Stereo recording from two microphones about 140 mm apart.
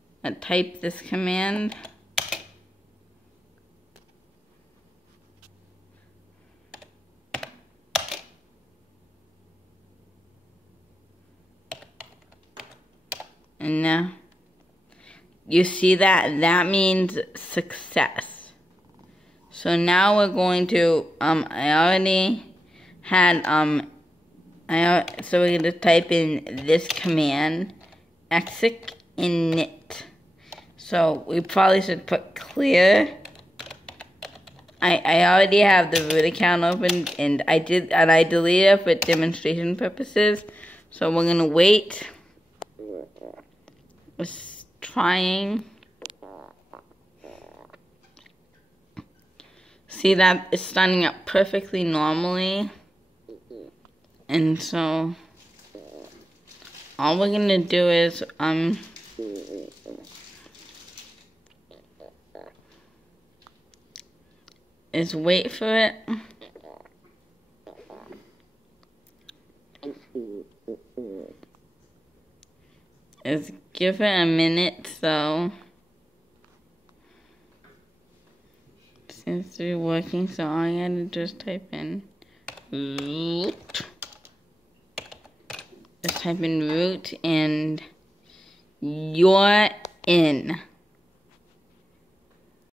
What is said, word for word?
and type this command. And now, you see that? That means success. So now we're going to, um, I already had, um, I, so we're going to type in this command, exec init. So we probably should put clear. I, I already have the root account open, and I did, and I deleted it for demonstration purposes. So we're going to wait. Was trying. See that it's starting out perfectly normally. And so all we're gonna do is um is wait for it. Is give it a minute, so seems to be working, so all I gotta do is type in root. Just type in root and you're in.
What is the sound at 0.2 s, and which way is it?
Speech, 5° left (ahead or behind).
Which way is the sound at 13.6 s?
10° left (ahead or behind).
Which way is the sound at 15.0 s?
10° left (ahead or behind).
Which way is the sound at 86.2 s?
Centre (ahead or behind).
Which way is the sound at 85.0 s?
Centre (ahead or behind).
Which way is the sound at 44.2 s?
5° left (ahead or behind).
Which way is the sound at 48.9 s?
5° left (ahead or behind).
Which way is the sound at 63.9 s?
5° left (ahead or behind).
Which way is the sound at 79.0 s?
Centre (ahead or behind).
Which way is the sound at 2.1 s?
Centre (ahead or behind).